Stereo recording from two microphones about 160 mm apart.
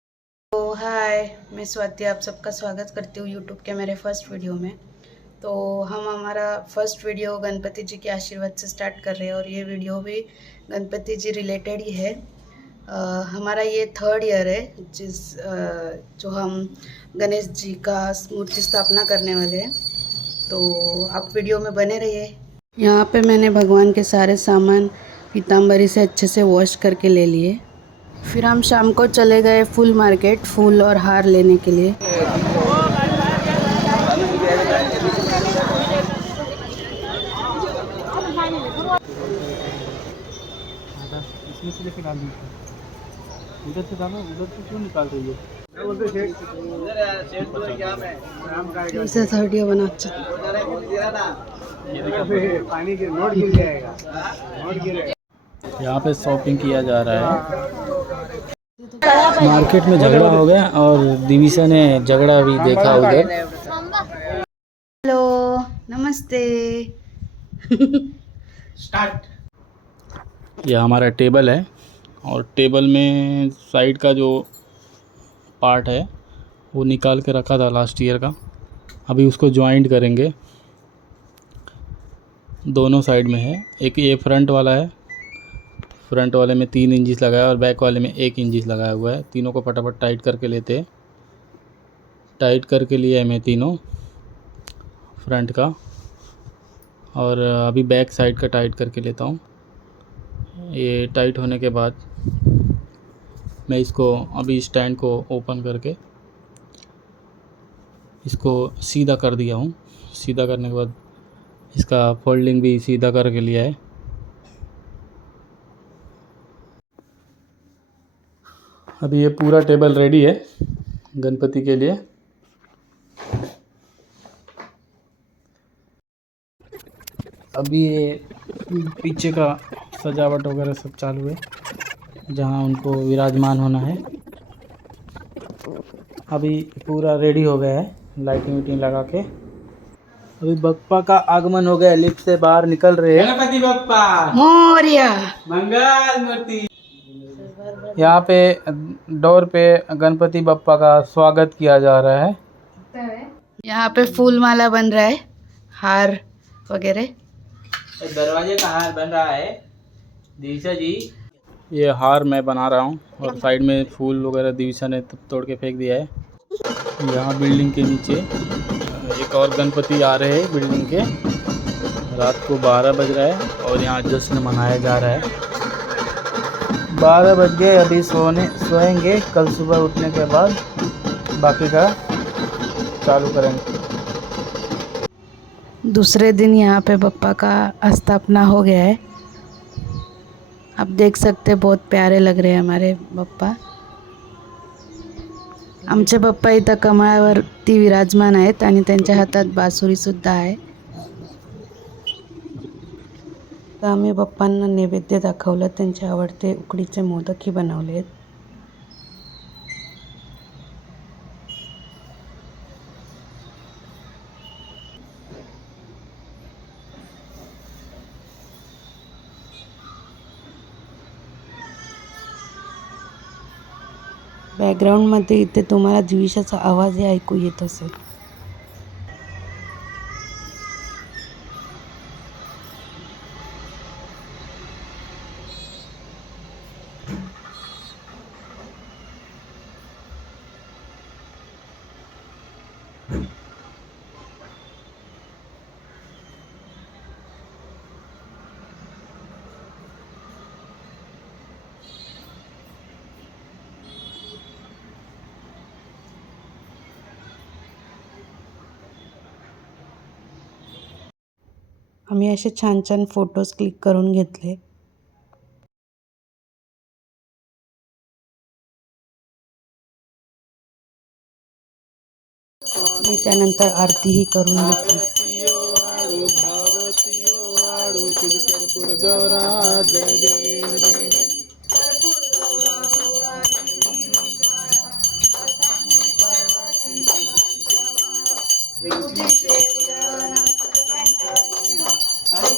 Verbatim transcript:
तो हाय, मैं स्वाति आप सबका स्वागत करती हूँ यूट्यूब के मेरे फर्स्ट वीडियो में। तो हम हमारा फर्स्ट वीडियो गणपति जी के आशीर्वाद से स्टार्ट कर रहे हैं और ये वीडियो भी गणपति जी रिलेटेड ही है। आ, हमारा ये थर्ड ईयर है जिस आ, जो हम गणेश जी का मूर्ति स्थापना करने वाले हैं। तो आप वीडियो में बने रहिए। यहाँ पे मैंने भगवान के सारे सामान पीताम्बरी से अच्छे से वॉश करके ले लिए। फिर हम शाम को चले गए फूल मार्केट फूल और हार लेने के लिए। इसमें से लेके डाल दीजिए, उधर से डालो, उधर से क्यों निकाल रही है? इसे थर्डिया बना पानी के नोट गिर जाएगा, नोट गिरेगा। यहाँ पे शॉपिंग किया जा रहा है। मार्केट में झगड़ा हो गया और दिविसा ने झगड़ा भी देखा उधर। हेलो, नमस्ते। स्टार्ट। यह हमारा टेबल है और टेबल में साइड का जो पार्ट है वो निकाल के रखा था लास्ट ईयर का। अभी उसको जॉइंट करेंगे। दोनों साइड में है, एक ये फ्रंट वाला है, फ्रंट वाले में तीन इंचिस लगाया और बैक वाले में एक इंचिस लगाया हुआ है। तीनों को फटाफट टाइट करके लेते हैं। टाइट करके लिए है मैं तीनों फ्रंट का, और अभी बैक साइड का टाइट करके लेता हूँ। ये टाइट होने के बाद मैं इसको अभी स्टैंड को ओपन करके इसको सीधा कर दिया हूँ। सीधा करने के बाद इसका फोल्डिंग भी सीधा करके लिया है। अभी ये पूरा टेबल रेडी है गणपति के लिए। अभी ये पीछे का सजावट वगैरह सब चालू है जहाँ उनको विराजमान होना है। अभी पूरा रेडी हो गया है लाइटिंग वाइटिंग लगा के। अभी बप्पा का आगमन हो गया, लिफ्ट से बाहर निकल रहे हैं। गणपति बप्पा मोरया, मंगल मूर्ति। यहाँ पे डोर पे गणपति बप्पा का स्वागत किया जा रहा है। यहाँ पे फूल माला बन रहा है, हार वगैरह। दरवाजे का हार बन रहा है दिविसा जी। ये हार मैं बना रहा हूँ और साइड में फूल वगैरह दिविसा ने तोड़ के फेंक दिया है। यहाँ बिल्डिंग के नीचे एक और गणपति आ रहे हैं बिल्डिंग के। रात को बारह बज रहा है और यहाँ जश्न मनाया जा रहा है। बारह बज गए, अभी सोने सोएंगे। कल सुबह उठने के बाद बाकी का चालू करेंगे। दूसरे दिन यहाँ पे बप्पा का स्थापना हो गया है। आप देख सकते हैं बहुत प्यारे लग रहे हैं हमारे बप्पा। आमचे बप्पा इथं कमळावरती विराजमान आहेत आणि त्यांच्या हातात बासुरी सुद्धा आहे। तर आम्ही बप्पांना नैवेद्य दाखवलं, त्यांचे आवडते उकडीचे मोदकही बनवले आहेत। बॅकग्राऊंडमध्ये इथे तुम्हाला दिविशाचा आवाजही ऐकू येत असेल। आम्ही असे छान छान फोटोज क्लिक करून घेतले। मी त्यानंतर आरतीही करून घेतली।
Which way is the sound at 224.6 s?
50° right (ahead or behind).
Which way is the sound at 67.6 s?
Centre (ahead or behind).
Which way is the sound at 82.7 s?
45° right (ahead or behind).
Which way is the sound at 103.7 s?
40° right (ahead or behind).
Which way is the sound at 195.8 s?
90° right.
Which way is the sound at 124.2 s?
75° right (ahead or behind).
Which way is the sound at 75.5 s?
45° right (ahead or behind).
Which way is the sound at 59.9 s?
45° right (ahead or behind).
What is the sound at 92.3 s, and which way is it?
Speech, 35° right (ahead or behind).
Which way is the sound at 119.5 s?
35° right (ahead or behind).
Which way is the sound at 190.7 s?
75° right (ahead or behind).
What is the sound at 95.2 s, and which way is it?
Speech, 45° right (ahead or behind).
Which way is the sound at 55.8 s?
Centre (ahead or behind).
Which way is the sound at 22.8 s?
65° right (ahead or behind).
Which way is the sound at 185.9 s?
90° right.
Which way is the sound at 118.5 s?
15° right (ahead or behind).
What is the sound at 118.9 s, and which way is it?
Speech, 20° right (ahead or behind).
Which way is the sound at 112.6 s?
60° right (ahead or behind).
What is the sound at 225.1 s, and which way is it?
Speech, 45° right (ahead or behind).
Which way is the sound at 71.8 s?
50° right (ahead or behind).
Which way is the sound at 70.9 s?
80° right.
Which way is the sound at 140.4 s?
10° right (ahead or behind).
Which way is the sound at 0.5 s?
5° left (ahead or behind).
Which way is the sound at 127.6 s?
15° right (ahead or behind).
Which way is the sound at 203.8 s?
35° right (ahead or behind).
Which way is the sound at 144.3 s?
10° right (ahead or behind).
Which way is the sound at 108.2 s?
45° right (ahead or behind).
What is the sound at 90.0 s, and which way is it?
Speech, 45° right (ahead or behind).